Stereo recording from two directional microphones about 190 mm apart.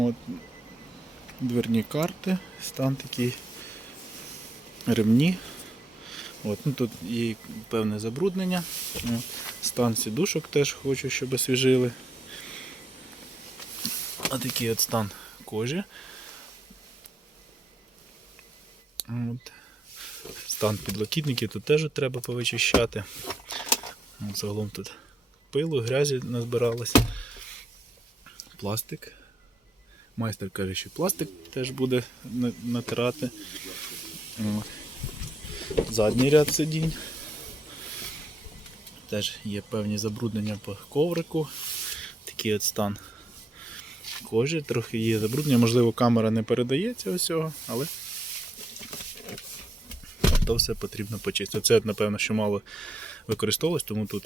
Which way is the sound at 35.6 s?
25° left (ahead or behind).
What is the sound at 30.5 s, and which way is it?
Speech, 10° right (ahead or behind).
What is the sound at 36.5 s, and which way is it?
Speech, 25° left (ahead or behind).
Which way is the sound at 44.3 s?
5° left (ahead or behind).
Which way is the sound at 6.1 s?
Centre (ahead or behind).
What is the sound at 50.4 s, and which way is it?
Speech, 5° left (ahead or behind).